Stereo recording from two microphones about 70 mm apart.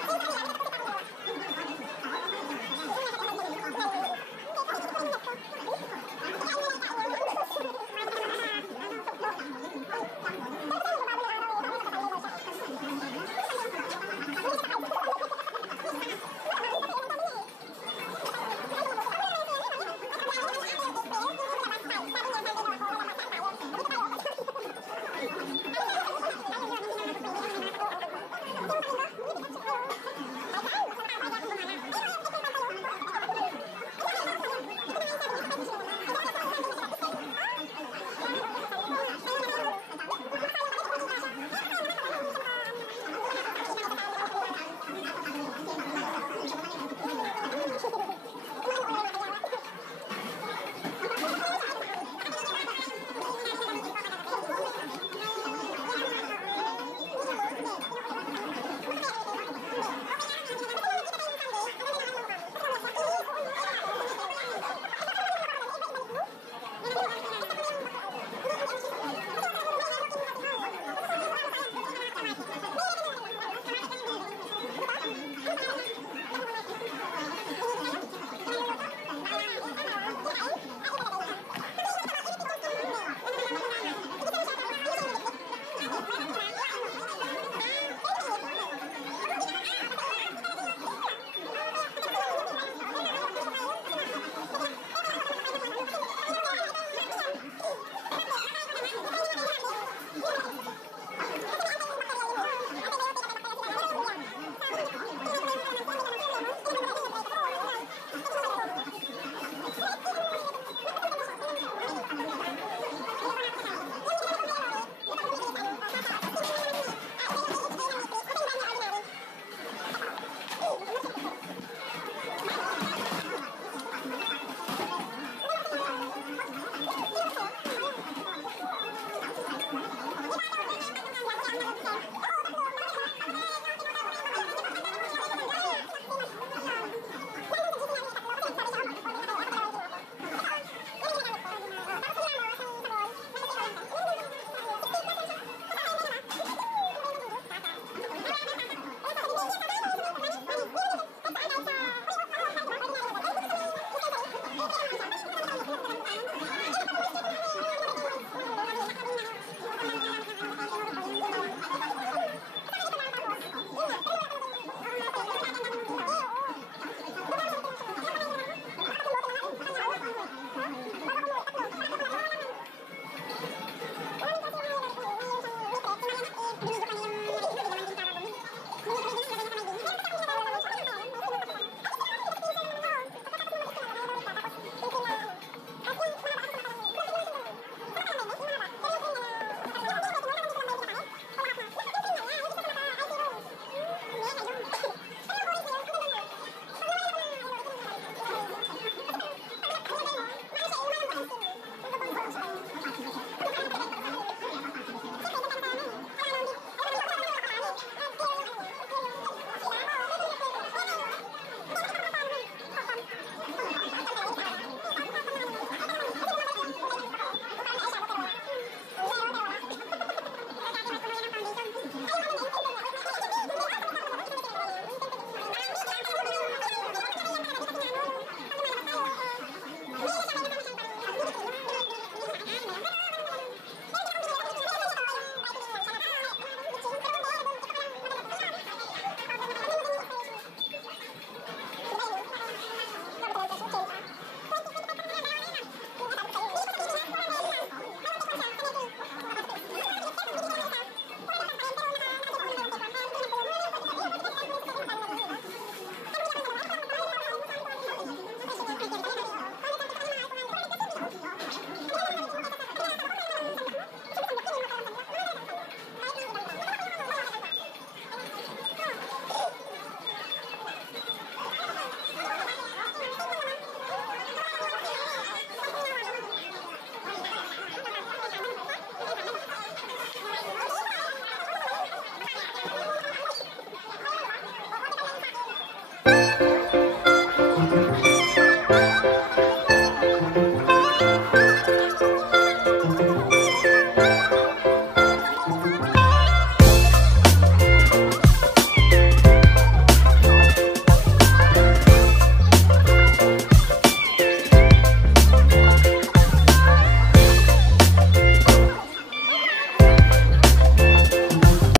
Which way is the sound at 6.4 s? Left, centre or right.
Right.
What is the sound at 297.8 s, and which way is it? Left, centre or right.
Music, centre.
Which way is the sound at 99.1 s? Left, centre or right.
Right.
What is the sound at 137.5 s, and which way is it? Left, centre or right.
Gargling, right.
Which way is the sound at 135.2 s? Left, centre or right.
Right.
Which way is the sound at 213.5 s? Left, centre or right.
Centre.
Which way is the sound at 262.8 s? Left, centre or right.
Right.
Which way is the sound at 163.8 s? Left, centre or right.
Right.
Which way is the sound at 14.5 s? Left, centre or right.
Right.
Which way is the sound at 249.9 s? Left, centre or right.
Right.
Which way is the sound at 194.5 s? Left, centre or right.
Right.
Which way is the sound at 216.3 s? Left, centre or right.
Right.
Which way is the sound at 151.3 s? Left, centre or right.
Right.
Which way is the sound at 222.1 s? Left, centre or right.
Right.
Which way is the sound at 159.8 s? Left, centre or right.
Right.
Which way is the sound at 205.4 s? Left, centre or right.
Right.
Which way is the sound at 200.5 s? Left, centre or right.
Right.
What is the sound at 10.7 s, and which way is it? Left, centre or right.
Gargling, right.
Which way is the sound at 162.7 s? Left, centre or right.
Right.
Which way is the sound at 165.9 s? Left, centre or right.
Right.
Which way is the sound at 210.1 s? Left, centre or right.
Right.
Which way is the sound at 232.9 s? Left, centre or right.
Right.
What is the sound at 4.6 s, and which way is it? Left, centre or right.
Gargling, right.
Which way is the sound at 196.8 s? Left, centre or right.
Right.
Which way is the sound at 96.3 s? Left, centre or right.
Right.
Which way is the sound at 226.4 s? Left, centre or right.
Right.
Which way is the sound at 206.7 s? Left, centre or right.
Right.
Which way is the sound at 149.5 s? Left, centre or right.
Right.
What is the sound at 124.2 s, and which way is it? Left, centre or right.
Music, centre.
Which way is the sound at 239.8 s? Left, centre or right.
Right.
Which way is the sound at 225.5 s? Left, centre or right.
Right.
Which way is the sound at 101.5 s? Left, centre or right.
Right.